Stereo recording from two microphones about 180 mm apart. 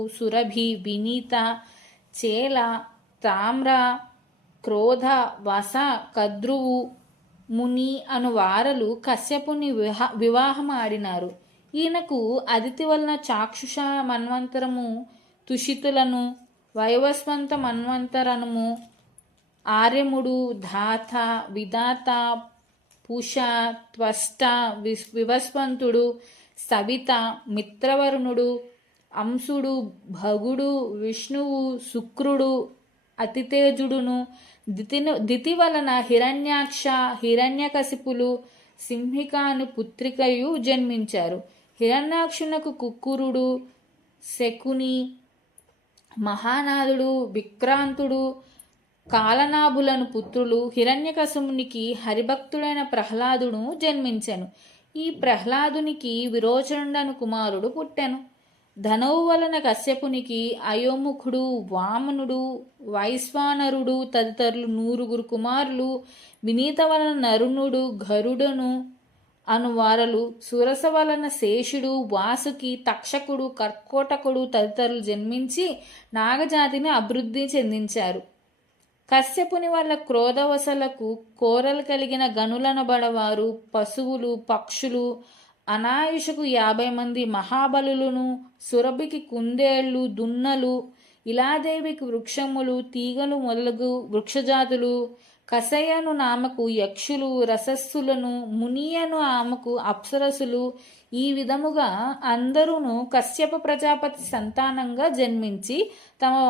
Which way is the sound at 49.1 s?
30° left (ahead or behind).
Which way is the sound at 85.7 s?
65° left (ahead or behind).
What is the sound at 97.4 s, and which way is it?
A woman's voice, 60° left (ahead or behind).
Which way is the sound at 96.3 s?
25° left (ahead or behind).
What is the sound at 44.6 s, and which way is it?
Speech, 60° left (ahead or behind).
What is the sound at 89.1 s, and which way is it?
A woman's voice, 30° left (ahead or behind).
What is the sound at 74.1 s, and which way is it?
A woman's voice, 30° left (ahead or behind).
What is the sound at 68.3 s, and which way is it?
A woman's voice, 30° left (ahead or behind).